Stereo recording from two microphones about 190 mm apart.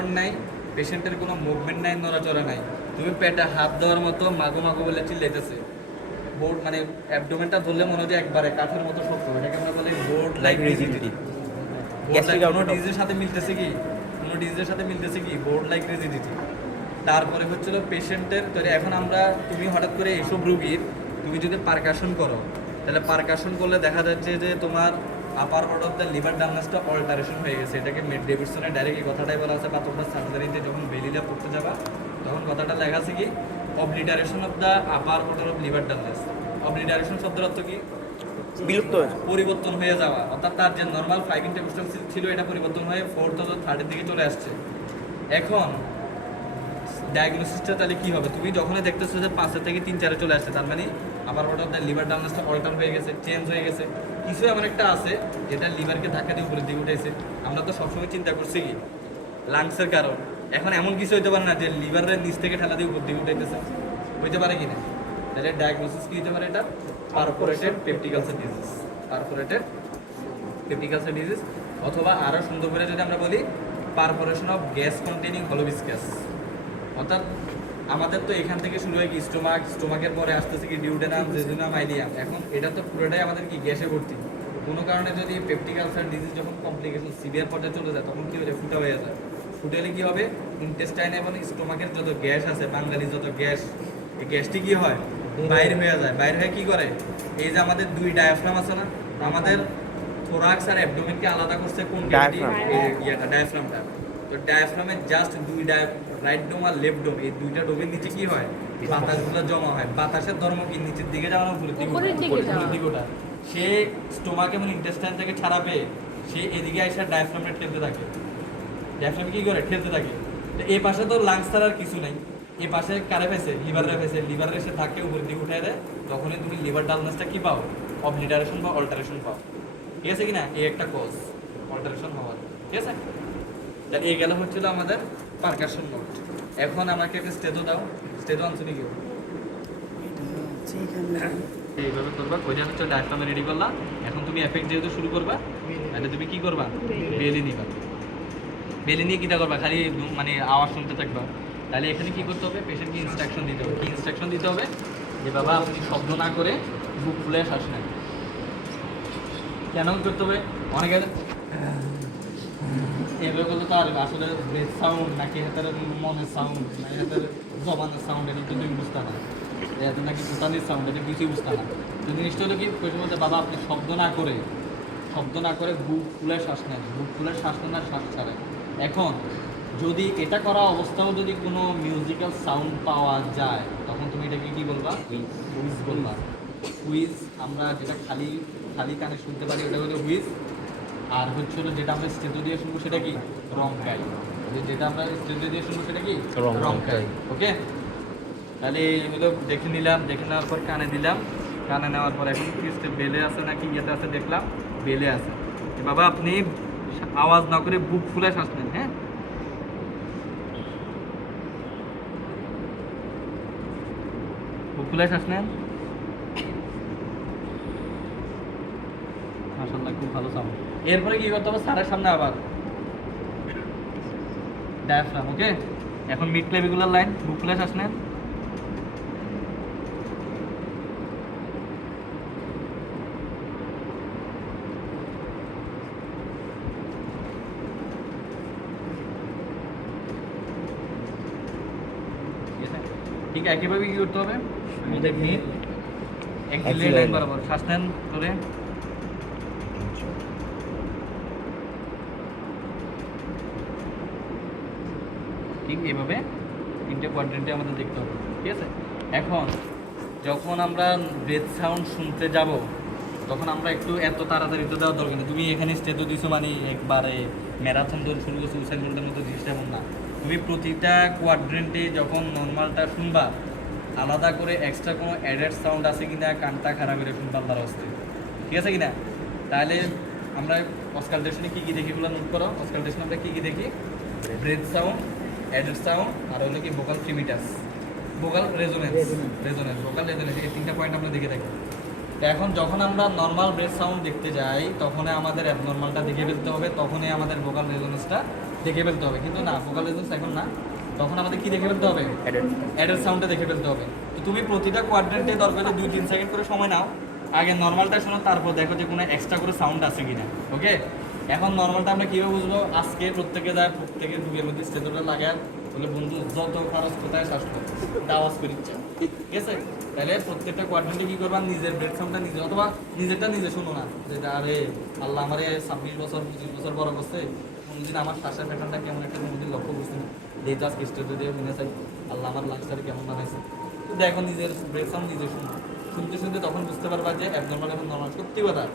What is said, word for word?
নাই, পেশেন্টের কোনো মুভমেন্ট নাই, নড়াচড়া নাই, তুমি পেটে হাত দেওয়ার মতো মাগো মাগো বলে চিল্লাইতেছে। বোর্ড মানে অ্যাবডোমেনটা ধরলে মনে হয় একবারে কাঠের মতো শক্ত, এটাকে আমরা বলি বোর্ড লাইক রিজিডিটি। কোনো ডিজিজের সাথে মিলতেছে কি কোনো ডিজিজের সাথে মিলতেছে কি বোর্ড লাইক রিজিডিটি। তারপরে হচ্ছিল পেশেন্টের, তো এখন আমরা তুমি হঠাৎ করে এইসব রুগীর তুমি যদি পারকাশন করো, তাহলে পারকাশন করলে দেখা যাচ্ছে যে তোমার আপার part of the liver ডামনেসটা alteration হয়ে গেছে। এটাকে মেড ডেভিডসনের ডাইরেক্ট এই কথাটাই বলা আছে, বা তোমরা সার্জারিতে যখন বেলিটা পড়তে যাবা তখন কথাটা লেখা আছে কি অবলিটারেশন of the upper part of liver ডামনেস। অবলিটারেশন শব্দের অর্থ কি? বিলুপ্ত, পরিবর্তন হয়ে যাওয়া, অর্থাৎ তার যে নর্মাল ফাইভ ইন্টারভেনশন ছিল এটা পরিবর্তন হয়ে ফোর্থ অথবা থার্ডের দিকে চলে আসছে। এখন ডায়াগনোসিসটা তাহলে কী হবে? তুমি যখনই দেখতেছো যে পাঁচের থেকে তিন চারে চলে আসছে, তার মানে আপার part of the liver ডামনেসটা alter হয়ে গেছে, চেঞ্জ হয়ে গেছে, কিছু এমন একটা আছে যেটা লিভারকে ধাক্কা দিয়ে উপরের দিকে উঠেছে। আমরা তো সবসময় চিন্তা করছি কি লাংসের কারণ, এখন এমন কিছু হইতে পারে না যে লিভারের নিচ থেকে ঠেলা দিয়ে উপর দিকে উঠাইতেছে, হইতে পারে কি না? তাহলে ডায়াগনোসিস কী হতে পারে? এটা perforated peptic ulcer disease, perforated peptic ulcer disease, অথবা আরও সুন্দর করে যদি আমরা বলি পারফোরেশন অফ গ্যাস কন্টেনিং হলো ভিসকাস। অর্থাৎ আমাদের তো এখান থেকে শুরু হয় কি স্টোমাক, স্টোমাকের পরে আসতেছে কি ডিউডেনাম, জেজুনাম, আইলিয়াম। এখন এটা তো পুরোটাই আমাদের কি গ্যাসে ভর্তি। কোনো কারণে যদি পেপটিক আলসার ডিজিজ যখন কমপ্লিকেশন সিভিয়ার পর্যায়ে চলে যায় তখন কী হয়ে যায়? ফুটা হয়ে যায়। ফুটালে কী হবে? ইন্টেস্টাইন এবং স্টোমাকের যত গ্যাস আছে, বাঙালি যত গ্যাস, এই গ্যাসটি কী হয়? বাইরে হয়ে যায়। বাইরে হয়ে কী করে? এই যে আমাদের দুই ডায়াফ্রাম আছে না, আমাদের থোরাক্স আর অ্যাবডোমেনকে আলাদা করছে কোন ইয়েটা? ডায়াফ্রামটা। তো ডায়াফ্রামের জাস্ট দুই ডায়া রাইট ডোম আর লেফট ডোম, এই দুইটা ডোমের নিচে কি হয়? বাতাসগুলো জমা হয়। বাতাসের ধর্ম কি নিচের দিকে যাওয়া না উপরের দিকে? ওটা সে স্টোমাক এবং ইন্টেস্টাইন থেকে ছাড়া পেয়ে সে এদিকে এসে ডায়াফ্রামে ঠেলতে থাকে। ডায়াফ্রাম কি করে? ঠেলতে থাকে। তো এই পাশে তো লাংস ছাড়া আর কিছু নাই, এই পাশে কারে ফেসে? লিভারে ফেসে। লিভারে এসে থাকে উপরের দিকে উঠে দেয়, তখনই তুমি লিভার ডালনেসটা কি পাও? অবলিটারেশন বা অল্টারেশন পাও। ঠিক আছে কি না? এই একটা কজ অল্টারেশন হওয়ার। ঠিক আছে, তাহলে এই গেল হচ্ছিল আমাদের পারকাশন নোট। এখন আমাকে একটা স্টেজও দাও। স্টেজও আনছো নাকি? এইভাবে করবা। কোথায় হচ্ছে ডায়াফ্রামে রেডি করলা। এখন তুমি এফেক্ট যেহেতু শুরু করবা, তাহলে তুমি কি করবা? বেলি নিবা। বেলি নিয়ে কীটা করবা? খালি মানে আওয়াজ শুনতে থাকবা। তাহলে এখানে কী করতে হবে? পেশেন্টকে ইনস্ট্রাকশন দিতে হবে। কি ইনস্ট্রাকশন দিতে হবে? যে বাবা আপনি শব্দ না করে বুক ফুলে শ্বাস নেন। কেন করতে হবে? অনেকে এভাবে করলে তো আর আসলে ব্রেথ সাউন্ড নাকি হাতের মনের সাউন্ড নাকি হাতের জবানের সাউন্ড, এটা কিন্তু তুমি বুঝতে না। এত নাকি টোটালির সাউন্ড, এটা কিছুই বুঝতে না। তো জিনিসটা হলো কি, বলতে বাবা আপনি শব্দ না করে শব্দ না করে বুক ফুলে শ্বাস নেন। বুক ফুলে শ্বাস নেন আর শ্বাস ছাড়েন। এখন যদি এটা করা অবস্থাও যদি কোনো মিউজিক্যাল সাউন্ড পাওয়া যায়, তখন তুমি এটাকে কী বলবা? হুইজ বলবা। হুইজ আমরা যেটা খালি খালি কানে শুনতে পারি ওটা হলো হুইজ, আর হচ্ছে হলো যেটা আমরা স্টেজো দিয়ে শুনবো সেটা কি রংকাই, যেটা আমরা স্টেজো দিয়ে শুনবো সেটা কি রংকাই। ওকে, তাহলে হলো দেখে নিলাম, দেখে নেওয়ার পর কানে দিলাম, কানে নেওয়ার পর এখন কি বেলে আছে নাকি ইয়েতে আছে দেখলাম, বেলে আছে। বাবা আপনি আওয়াজ না করে বুক ফুলে শ্বাস নেন। হ্যাঁ, বুক ফুলে শ্বাস নেন। মাশাআল্লাহ, খুব ভালো সাউন্ড। এরপরে কি করতে হবে, স্যারের সামনে আবার ডায়াফ্রাম। ওকে, এখন মিড ক্লেভিকুলার লাইন, বুক ফুলে শ্বাস নেন। ঠিক একইভাবে কি করতে হবে, আমাদের মিড এক্সিলারেট লাইন বরাবর শ্বাস নেন করে, ঠিক এইভাবে তিনটে কোয়াড্রেন্টে আমাদের দেখতে হবে। ঠিক আছে, এখন যখন আমরা ব্রেথ সাউন্ড শুনতে যাব তখন আমরা একটু এত তাড়াতাড়ি তো দেওয়ার দরকার নেই। তুমি এখানে স্টেজও দিছো মানে একবারে ম্যারাথন দৌড় শুরু করছো উসাইন বোল্টের মতো জিনিসটা এমন না। তুমি প্রতিটা কোয়াড্রেন্টে যখন নর্মালটা শুনবা আলাদা করে এক্সট্রা কোনো অ্যাডেড সাউন্ড আছে কিনা কানটা খারাপ করে শুনবা আল্লাহর হস্তে, ঠিক আছে কিনা? তাহলে আমরা অস্কালটেশনে কী কী দেখি এগুলো নোট করো। অস্কালটেশনে আমরা কী কী দেখি, ব্রেথ সাউন্ড, অ্যাডেড সাউন্ড, আর হলো কি vocal ট্রিমিটাস, vocal resonance, resonance vocal resonance, এই তিনটা পয়েন্ট আমরা দেখে থাকি। তো এখন যখন আমরা নর্মাল ব্রেথ সাউন্ড দেখতে যাই তখনই আমাদের অ্যাবনর্মালটা দেখে ফেলতে হবে, তখনই আমাদের ভোকাল রেজোনেন্সটা দেখে ফেলতে হবে। কিন্তু না, ভোকাল রেজোনেন্স এখন না, তখন আমাদের কি দেখে ফেলতে হবে, অ্যাডেড সাউন্ডটা দেখে ফেলতে হবে। তো তুমি প্রতিটা কোয়াড্রেন্টে দরকার দুই তিন সেকেন্ড করে সময় নাও, আগে নর্মালটা শোনো, তারপর দেখো যে কোনো এক্সট্রা করে সাউন্ড আছে কিনা। ওকে, এখন নর্মালটা আমরা কীভাবে বুঝবো, আজকে প্রত্যেকে যায় প্রত্যেকের বুকের মধ্যে স্টেজোটা লাগায় বলে বন্ধু যত খরচ কোথায় শ্বাস আওয়াজ করে ইচ্ছা, ঠিক আছে? তাহলে প্রত্যেকটা কোয়াড্রেন্টে কী করবা, নিজের ব্রেথ সাউন্ডটা নিজে, অথবা নিজেরটা নিজে শোনো না, যেটা আরে আল্লাহ আমারে ছাব্বিশ বছর পঁচিশ বছর বড় করছে, কোনোদিন আমার শ্বাসের প্যাটার্নটা কেমন একটা কোনোদিন লক্ষ্য করছি না, যেহেতু আজকে স্টেজে দিয়ে মনে চাই আল্লাহ আমার লাঞ্চটারে কেমন বানাইছে। তো দেখো নিজের ব্রেথ সাউন্ড নিজে শুনো, শুনতে শুনতে তখন বুঝতে পারবা যে একজন নর্মাল। সত্যি কথা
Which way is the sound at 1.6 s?
60° left (ahead or behind).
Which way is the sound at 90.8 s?
65° left (ahead or behind).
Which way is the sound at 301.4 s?
25° left (ahead or behind).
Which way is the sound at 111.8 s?
25° left (ahead or behind).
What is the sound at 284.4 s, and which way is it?
Speech, 50° left (ahead or behind).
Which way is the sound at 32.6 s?
65° left (ahead or behind).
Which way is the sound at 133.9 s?
35° left (ahead or behind).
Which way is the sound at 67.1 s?
60° left (ahead or behind).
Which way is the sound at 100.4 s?
65° left (ahead or behind).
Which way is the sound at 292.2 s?
30° left (ahead or behind).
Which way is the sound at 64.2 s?
65° left (ahead or behind).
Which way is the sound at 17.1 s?
60° left (ahead or behind).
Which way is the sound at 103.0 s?
65° left (ahead or behind).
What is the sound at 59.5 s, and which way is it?
A man's voice, 65° left (ahead or behind).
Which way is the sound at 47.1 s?
65° left (ahead or behind).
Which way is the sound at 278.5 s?
55° left (ahead or behind).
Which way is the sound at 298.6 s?
25° left (ahead or behind).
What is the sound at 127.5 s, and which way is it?
Speech, 30° left (ahead or behind).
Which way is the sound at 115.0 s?
30° left (ahead or behind).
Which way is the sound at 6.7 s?
60° left (ahead or behind).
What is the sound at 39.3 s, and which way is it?
A man's voice, 65° left (ahead or behind).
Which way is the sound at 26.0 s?
60° left (ahead or behind).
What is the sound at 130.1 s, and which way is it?
Speech, 30° left (ahead or behind).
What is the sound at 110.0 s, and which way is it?
A man's voice, 65° left (ahead or behind).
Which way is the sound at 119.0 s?
30° left (ahead or behind).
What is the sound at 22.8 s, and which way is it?
A man's voice, 60° left (ahead or behind).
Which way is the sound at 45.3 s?
65° left (ahead or behind).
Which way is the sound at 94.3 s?
60° left (ahead or behind).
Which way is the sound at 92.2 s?
65° left (ahead or behind).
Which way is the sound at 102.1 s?
5° left (ahead or behind).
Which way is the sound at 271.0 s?
55° left (ahead or behind).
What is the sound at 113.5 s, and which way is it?
Speech, 30° left (ahead or behind).